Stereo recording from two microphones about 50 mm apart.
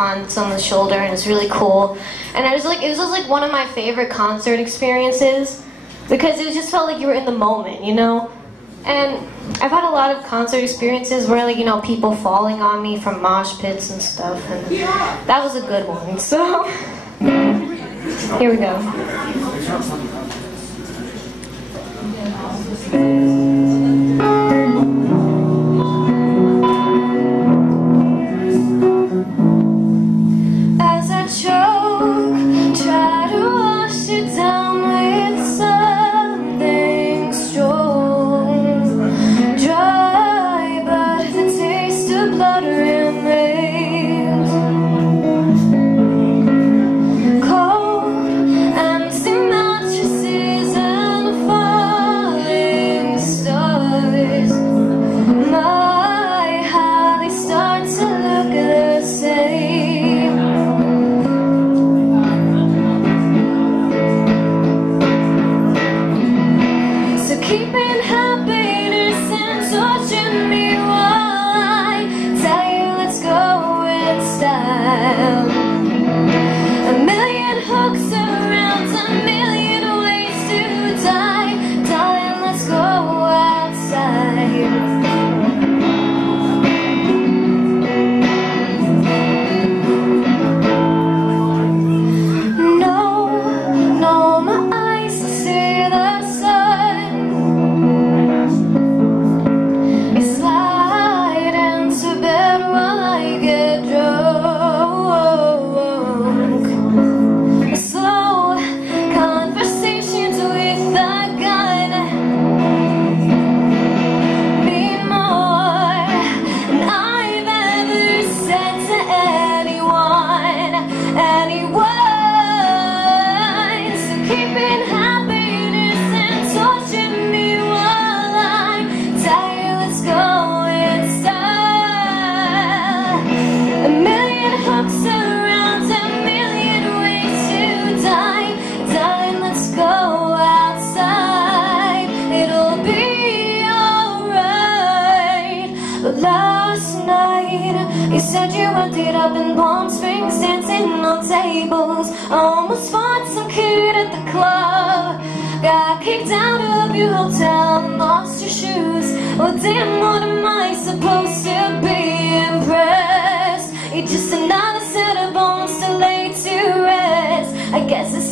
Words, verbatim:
on someone's shoulder, and it's really cool. And it was like it was just like one of my favorite concert experiences because it just felt like you were in the moment, you know. And I've had a lot of concert experiences where, like, you know, people falling on me from mosh pits and stuff, and that was a good one. So here we go. Last night, you said you ended up in Palm Springs dancing on tables. Almost fought some kid at the club. Got kicked out of your hotel and lost your shoes. Well, damn, what am I supposed to be impressed? You're just another set of bones to lay to rest. I guess it's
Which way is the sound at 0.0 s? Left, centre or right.
Right.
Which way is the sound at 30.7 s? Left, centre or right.
Right.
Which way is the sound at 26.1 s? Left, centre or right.
Centre.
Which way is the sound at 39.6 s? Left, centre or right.
Right.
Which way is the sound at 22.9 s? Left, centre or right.
Centre.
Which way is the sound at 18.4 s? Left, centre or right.
Right.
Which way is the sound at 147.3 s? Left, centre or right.
Right.